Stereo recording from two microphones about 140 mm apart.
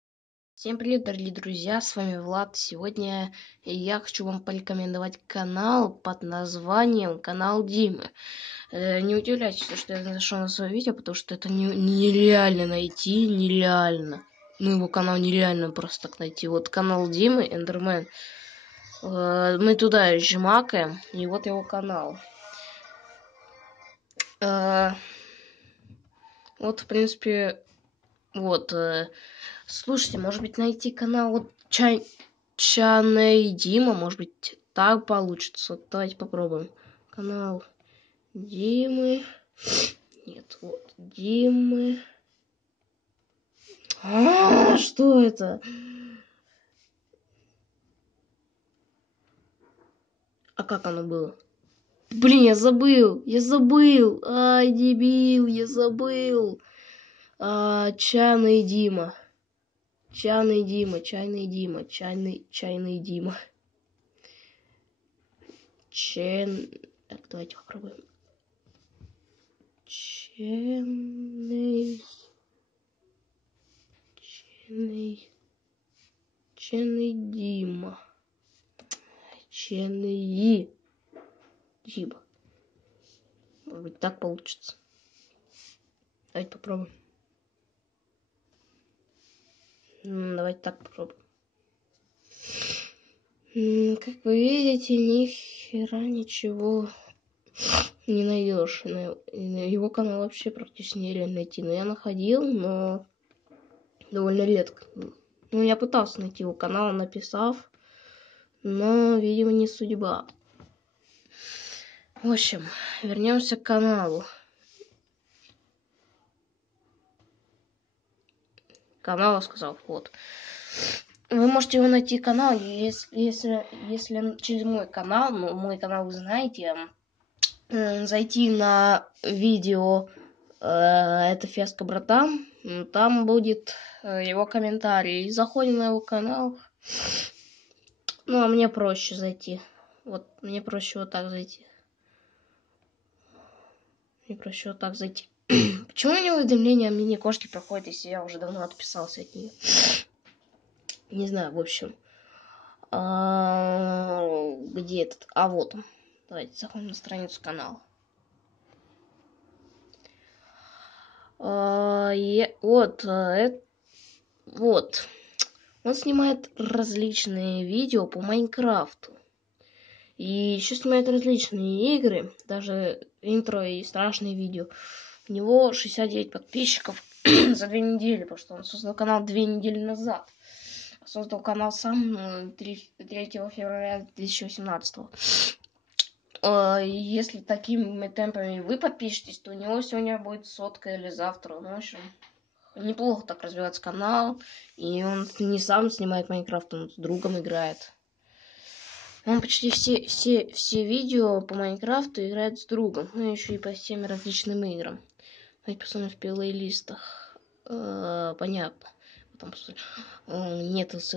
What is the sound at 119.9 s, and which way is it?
Speech, 20° right (ahead or behind).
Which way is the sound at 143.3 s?
60° right (ahead or behind).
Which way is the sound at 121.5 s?
50° right (ahead or behind).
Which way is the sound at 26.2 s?
50° right (ahead or behind).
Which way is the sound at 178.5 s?
40° right (ahead or behind).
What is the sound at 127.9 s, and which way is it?
Speech, 45° right (ahead or behind).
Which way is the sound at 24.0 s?
50° right (ahead or behind).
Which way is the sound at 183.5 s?
45° right (ahead or behind).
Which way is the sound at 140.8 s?
55° right (ahead or behind).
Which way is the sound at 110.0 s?
55° right (ahead or behind).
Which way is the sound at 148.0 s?
35° right (ahead or behind).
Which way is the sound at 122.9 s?
45° right (ahead or behind).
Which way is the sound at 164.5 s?
50° right (ahead or behind).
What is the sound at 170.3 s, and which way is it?
Speech, 50° right (ahead or behind).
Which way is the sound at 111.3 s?
40° right (ahead or behind).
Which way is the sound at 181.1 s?
45° right (ahead or behind).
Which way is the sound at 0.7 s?
35° right (ahead or behind).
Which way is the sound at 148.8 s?
55° right (ahead or behind).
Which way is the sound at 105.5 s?
60° right (ahead or behind).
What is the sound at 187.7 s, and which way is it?
Speech, 40° right (ahead or behind).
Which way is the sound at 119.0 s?
45° right (ahead or behind).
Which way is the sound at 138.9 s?
55° right (ahead or behind).